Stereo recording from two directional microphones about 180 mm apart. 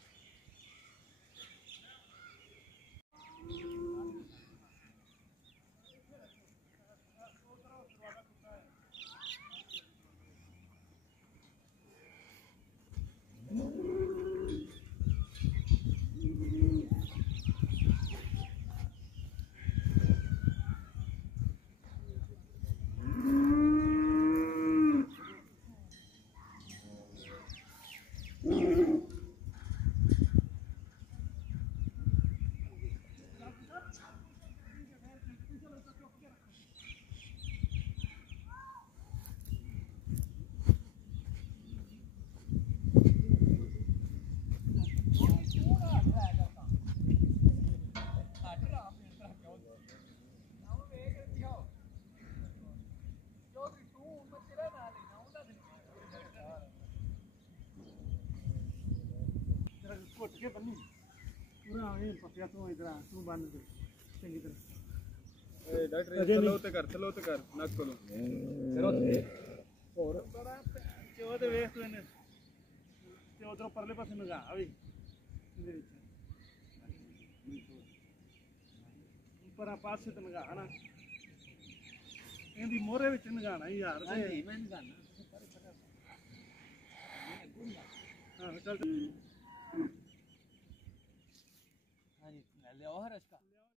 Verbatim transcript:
घुट के बनी पूरा ये पटिया तू इधर आ तू बंद दे चंगी तरह ए डॉक्टर चलो ते कर चलो ते कर नक करो करो ते और बड़ा जो ते वेख तू ने ते उधर परले पासे नगा अभी इधर ऊपर पास से ते नगा ना इंदी मोरे विच नगाना यार हां जी मैं नगाना पर फटा हां चल हाँ जी ले आओ हर इसका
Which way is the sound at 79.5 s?
10° left (ahead or behind).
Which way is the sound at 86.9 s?
5° left (ahead or behind).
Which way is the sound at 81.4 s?
70° left (ahead or behind).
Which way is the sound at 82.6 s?
10° left (ahead or behind).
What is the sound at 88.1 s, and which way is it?
Chicken, 5° left (ahead or behind).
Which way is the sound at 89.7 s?
30° right (ahead or behind).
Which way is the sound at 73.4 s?
15° left (ahead or behind).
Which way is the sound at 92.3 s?
30° left (ahead or behind).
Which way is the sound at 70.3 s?
15° left (ahead or behind).